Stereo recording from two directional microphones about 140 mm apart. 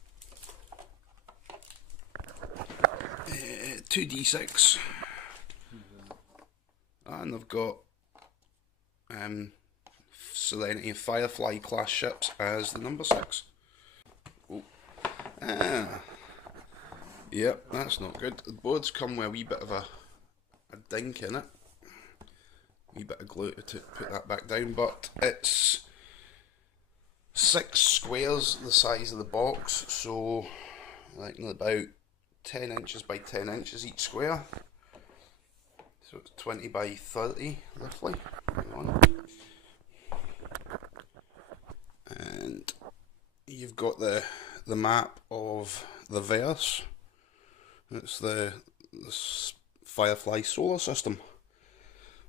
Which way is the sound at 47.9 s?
45° left (ahead or behind).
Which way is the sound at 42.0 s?
45° left (ahead or behind).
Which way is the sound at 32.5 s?
20° left (ahead or behind).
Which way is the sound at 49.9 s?
55° left (ahead or behind).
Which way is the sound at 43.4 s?
30° left (ahead or behind).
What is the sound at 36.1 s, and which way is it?
Speech, 20° left (ahead or behind).